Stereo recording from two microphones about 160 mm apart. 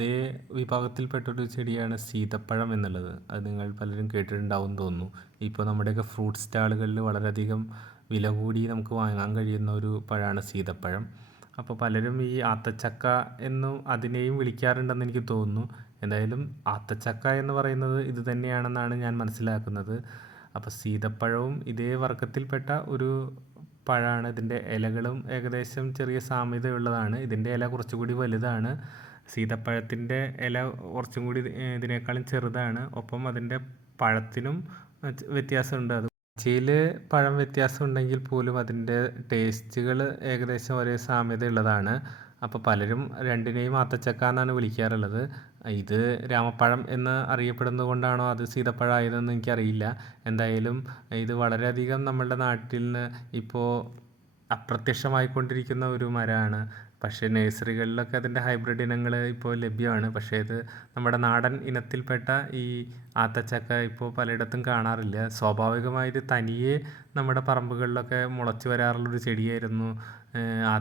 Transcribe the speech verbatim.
അതേ വിഭാഗത്തിൽപ്പെട്ടൊരു ചെടിയാണ് സീതപ്പഴം എന്നുള്ളത്. അത് നിങ്ങൾ പലരും കേട്ടിട്ടുണ്ടാവും തോന്നുന്നു. ഇപ്പോൾ നമ്മുടെയൊക്കെ ഫ്രൂട്ട് സ്റ്റാളുകളിൽ വളരെയധികം വില കൂടി നമുക്ക് വാങ്ങാൻ കഴിയുന്ന ഒരു പഴമാണ് സീതപ്പഴം. അപ്പോൾ പലരും ഈ ആത്തച്ചക്ക എന്നും അതിനെയും വിളിക്കാറുണ്ടെന്ന് എനിക്ക് തോന്നുന്നു. എന്തായാലും ആത്തച്ചക്ക എന്ന് പറയുന്നത് ഇത് തന്നെയാണെന്നാണ് ഞാൻ മനസ്സിലാക്കുന്നത്. അപ്പോൾ സീതപ്പഴവും ഇതേ വർഗത്തിൽപ്പെട്ട ഒരു പഴമാണ്. ഇതിൻ്റെ ഇലകളും ഏകദേശം ചെറിയ സാമ്യതയുള്ളതാണ്. ഇതിൻ്റെ ഇല കുറച്ചുകൂടി വലുതാണ്. സീതപ്പഴത്തിൻ്റെ ഇല കുറച്ചും കൂടി ഇതിനേക്കാളും ചെറുതാണ്. ഒപ്പം അതിൻ്റെ പഴത്തിനും വ്യത്യാസമുണ്ട്. അത് പച്ചയിൽ പഴം വ്യത്യാസം ഉണ്ടെങ്കിൽ പോലും അതിൻ്റെ ടേസ്റ്റുകൾ ഏകദേശം ഒരേ സാമ്യതയുള്ളതാണ്. അപ്പോൾ പലരും രണ്ടിനെയും ആത്തച്ചക്ക എന്നാണ് വിളിക്കാറുള്ളത്. ഇത് രാമപ്പഴം എന്ന് അറിയപ്പെടുന്നത് കൊണ്ടാണോ അത് സീതപ്പഴം ആയതെന്ന് എനിക്കറിയില്ല. എന്തായാലും ഇത് വളരെയധികം നമ്മളുടെ നാട്ടിൽ നിന്ന് ഇപ്പോൾ അപ്രത്യക്ഷമായിക്കൊണ്ടിരിക്കുന്ന ഒരു മരമാണ്. പക്ഷേ നഴ്സറികളിലൊക്കെ അതിൻ്റെ ഹൈബ്രിഡ് ഇനങ്ങൾ ഇപ്പോൾ ലഭ്യമാണ്. പക്ഷേ ഇത് നമ്മുടെ നാടൻ ഇനത്തിൽപ്പെട്ട ഈ ആത്തച്ചക്ക ഇപ്പോൾ പലയിടത്തും കാണാറില്ല. സ്വാഭാവികമായിട്ട് തനിയെ നമ്മുടെ പറമ്പുകളിലൊക്കെ മുളച്ച് വരാറുള്ളൊരു ചെടിയായിരുന്നു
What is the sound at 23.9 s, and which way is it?
Speech, 25° right (ahead or behind).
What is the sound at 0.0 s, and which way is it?
Speech, 35° right (ahead or behind).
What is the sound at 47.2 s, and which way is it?
Speech, 30° right (ahead or behind).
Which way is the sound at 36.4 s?
30° right (ahead or behind).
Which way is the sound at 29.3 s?
10° right (ahead or behind).